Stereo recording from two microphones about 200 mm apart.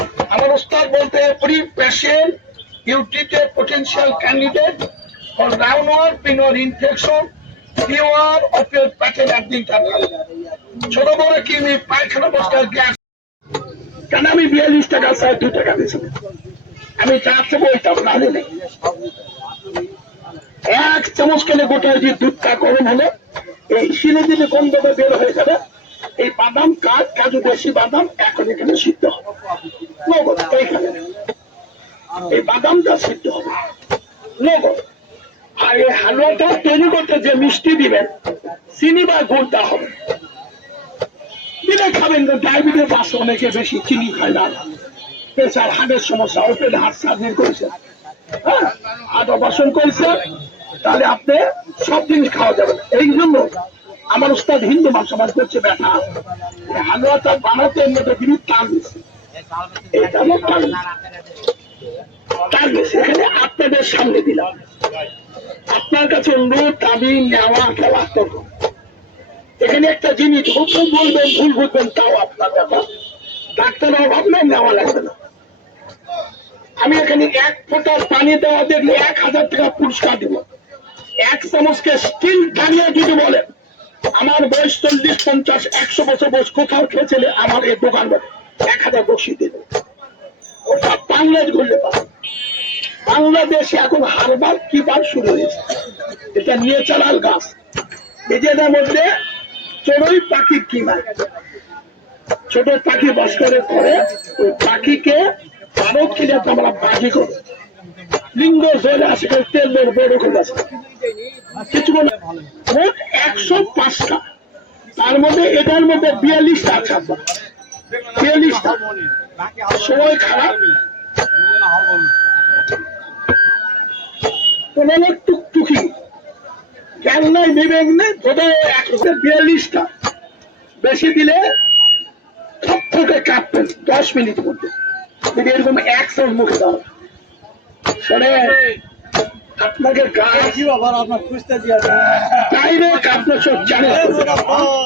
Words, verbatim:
আমার উস্তাদ বলতে pre patient you treated potential candidate for downward pneumonia infection fewer of your pattern at the interval. ছোট বড় কিমি পায়খানা বস্তার গ্যাস কেন আমি বিয়াল্লিশ টাকা চাই দু টাকা দিয়েছি আমি চারশো বলতাম না নেই এক চামচ খেলে গোটা যে দুধটা গরম হলে এই শিলে দিলে গন্ধটা বের হয়ে যাবে এই বাদাম কাঠ কাজু দেশি বাদাম এখন এখানে সিদ্ধ হবে এইখানে এই বাদামটা সিদ্ধ হবে নগদ আর এই হালুয়াটা তৈরি করতে যে মিষ্টি দিবেন চিনি বা গুড়টা হবে দিলে খাবেন ডায়াবেটিস আছে অনেকে বেশি চিনি খায় না প্রেসার হার্টের সমস্যা ওপেন হার্ট সার্জারি করেছে হ্যাঁ হার্ট অপারেশন করেছে তাহলে আপনি সব জিনিস খাওয়া যাবে এই জন্য আমার উস্তাদ হিন্দু মানুষ সমাজ করছে ব্যথা হালুয়াটা বানাতে এর মধ্যে তিনি টান দিচ্ছে এটা আমার টান টান দিচ্ছে এখানে আপনাদের সামনে দিলাম আপনার কাছে অনুরোধ দাবি নেওয়া খেলা করবো এখানে একটা জিনিস হুকুম বলবেন ভুল বুঝবেন তাও আপনার কথা ডাক্তার অভাব নাই নেওয়া লাগবে না আমি এখানে এক ফোঁটা পানি দেওয়া দেখলে এক হাজার টাকা পুরস্কার দেবো এক চামচকে স্টিল দাঁড়িয়ে যদি বলেন আমার বয়স চল্লিশ পঞ্চাশ একশো বছর বয়স কোথাও খেয়েছিলে আমার এই দোকান এক হাজার বসিয়ে দেবে ওটা বাংলাদেশ ঘুরলে পাবে বাংলাদেশে এখন হারবার কিবার শুরু হয়েছে এটা ন্যাচারাল গাছ নিজেদের মধ্যে চড়ুই পাখির কিমা ছোট পাখি বাস করে করে ওই পাখিকে পারদ কিনে আমরা পাখি করি লিঙ্গ জলে আসে তেলের বড় করে আছে কিছুক্ষণ মোট একশো পাঁচটা তার মধ্যে এটার মধ্যে বিয়াল্লিশটা আছে আপনার বিয়াল্লিশটা সময় খারাপ কোন টুকটুকি জ্ঞান নাই বিবেক নেই বোধহয় একশো বিয়াল্লিশটা বেশি দিলে সব থেকে কাঁপবেন দশ মিনিট মধ্যে যদি এরকম একশো মুখে দাও আপনাকে গাছ আপনার খুঁজতে দিয়ে আপনার সব জানে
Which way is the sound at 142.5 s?
50° left (ahead or behind).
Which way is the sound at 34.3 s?
40° left (ahead or behind).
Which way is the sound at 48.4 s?
30° left (ahead or behind).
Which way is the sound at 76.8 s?
45° left (ahead or behind).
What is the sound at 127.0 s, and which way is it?
A man's voice, 45° left (ahead or behind).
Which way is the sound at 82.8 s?
40° left (ahead or behind).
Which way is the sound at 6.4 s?
60° left (ahead or behind).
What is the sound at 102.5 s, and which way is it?
Speech, 40° left (ahead or behind).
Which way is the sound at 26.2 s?
40° left (ahead or behind).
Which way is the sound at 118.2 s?
45° left (ahead or behind).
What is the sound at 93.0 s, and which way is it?
Speech, 40° left (ahead or behind).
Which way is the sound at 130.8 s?
50° left (ahead or behind).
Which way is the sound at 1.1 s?
60° left (ahead or behind).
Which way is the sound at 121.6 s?
25° right (ahead or behind).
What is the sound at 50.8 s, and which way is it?
Speech, 15° left (ahead or behind).